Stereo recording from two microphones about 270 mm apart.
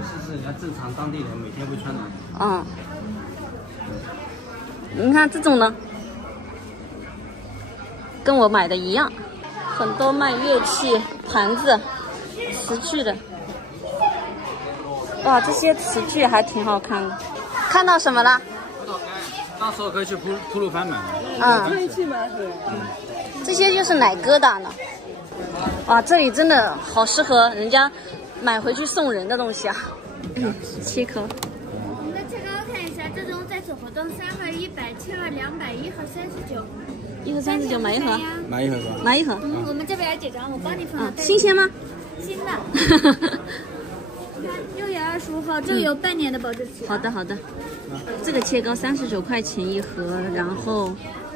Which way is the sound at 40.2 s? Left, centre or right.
Right.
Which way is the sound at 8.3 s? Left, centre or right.
Centre.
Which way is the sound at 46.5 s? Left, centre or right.
Centre.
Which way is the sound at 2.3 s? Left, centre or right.
Centre.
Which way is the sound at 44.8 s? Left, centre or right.
Centre.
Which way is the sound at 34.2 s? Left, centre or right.
Right.